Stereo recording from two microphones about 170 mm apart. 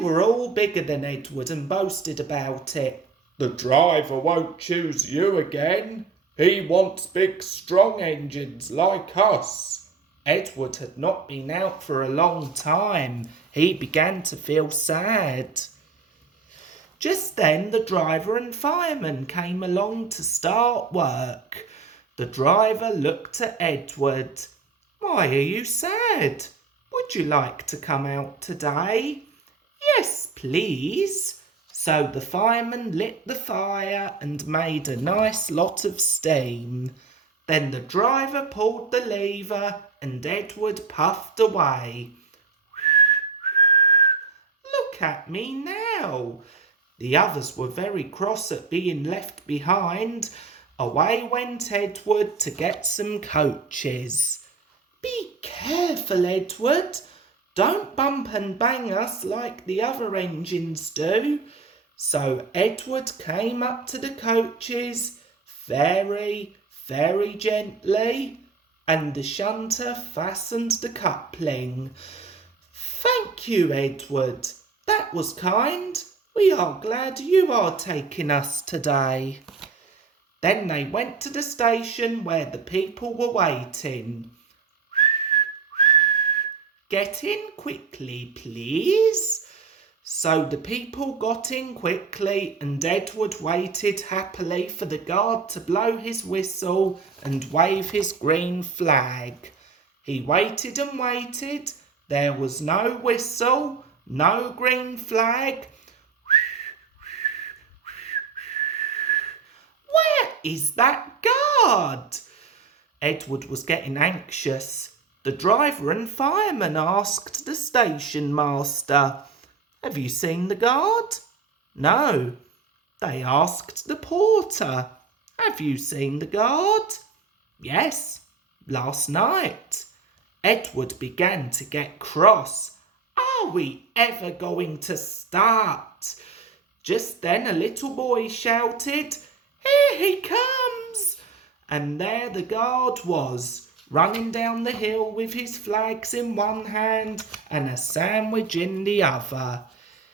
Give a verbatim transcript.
were all bigger than Edward and boasted about it. "The driver won't choose you again. He wants big, strong engines like us." Edward had not been out for a long time. He began to feel sad. Just then the driver and fireman came along to start work. The driver looked at Edward. "Why are you sad? Would you like to come out today?" "Yes, please." So the fireman lit the fire and made a nice lot of steam. Then the driver pulled the lever and Edward puffed away. "Look at me now." The others were very cross at being left behind. Away went Edward to get some coaches. "Be careful, Edward. Don't bump and bang us like the other engines do." So Edward came up to the coaches very, very gently, and the shunter fastened the coupling. "Thank you, Edward. That was kind. We are glad you are taking us today." Then they went to the station where the people were waiting. "Get in quickly, please." So the people got in quickly and Edward waited happily for the guard to blow his whistle and wave his green flag. He waited and waited. There was no whistle, no green flag. "Where is that guard?" Edward was getting anxious. The driver and fireman asked the station master, "Have you seen the guard?" "No." They asked the porter, "Have you seen the guard?" "Yes, last night." Edward began to get cross. "Are we ever going to start?" Just then a little boy shouted, "Here he comes!" And there the guard was, running down the hill with his flags in one hand and a sandwich in the other.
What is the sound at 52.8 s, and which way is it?
Chopping, 45° left (ahead or behind).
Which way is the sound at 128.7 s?
40° left (ahead or behind).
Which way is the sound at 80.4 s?
40° left (ahead or behind).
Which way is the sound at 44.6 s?
40° left (ahead or behind).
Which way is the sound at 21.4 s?
40° left (ahead or behind).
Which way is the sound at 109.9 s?
35° left (ahead or behind).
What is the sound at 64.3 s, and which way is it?
Speech, 35° left (ahead or behind).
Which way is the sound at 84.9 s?
35° left (ahead or behind).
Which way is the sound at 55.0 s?
35° left (ahead or behind).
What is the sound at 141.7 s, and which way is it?
A woman's voice, 40° left (ahead or behind).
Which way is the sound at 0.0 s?
40° left (ahead or behind).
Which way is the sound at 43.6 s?
40° left (ahead or behind).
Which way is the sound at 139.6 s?
35° left (ahead or behind).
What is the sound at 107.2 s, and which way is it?
Whistling, 40° left (ahead or behind).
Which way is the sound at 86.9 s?
40° left (ahead or behind).